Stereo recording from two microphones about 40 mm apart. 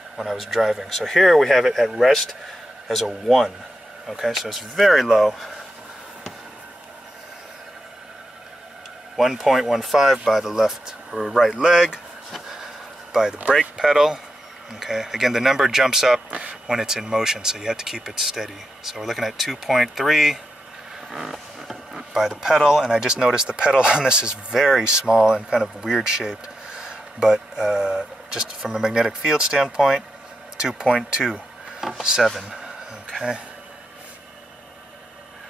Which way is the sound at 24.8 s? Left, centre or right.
Right.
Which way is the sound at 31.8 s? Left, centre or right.
Centre.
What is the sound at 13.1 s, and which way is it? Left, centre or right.
Speech, centre.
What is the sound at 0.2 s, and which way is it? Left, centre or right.
Speech, centre.